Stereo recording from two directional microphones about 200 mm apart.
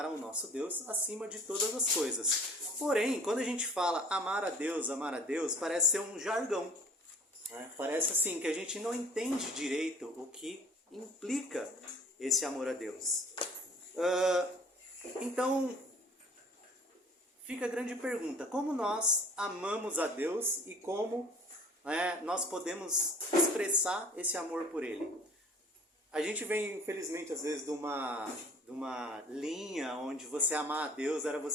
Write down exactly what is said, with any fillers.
o nosso Deus acima de todas as coisas. Porém, quando a gente fala amar a Deus, amar a Deus, parece ser um jargão. Né? Parece assim que a gente não entende direito o que implica esse amor a Deus. Uh, então, fica a grande pergunta, como nós amamos a Deus e como né, nós podemos expressar esse amor por Ele? A gente vem, infelizmente, às vezes, de uma, de uma linha onde você amar a Deus era você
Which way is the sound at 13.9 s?
Centre (ahead or behind).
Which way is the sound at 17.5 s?
5° right (ahead or behind).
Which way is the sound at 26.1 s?
5° right (ahead or behind).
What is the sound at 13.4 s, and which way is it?
Speech, 25° left (ahead or behind).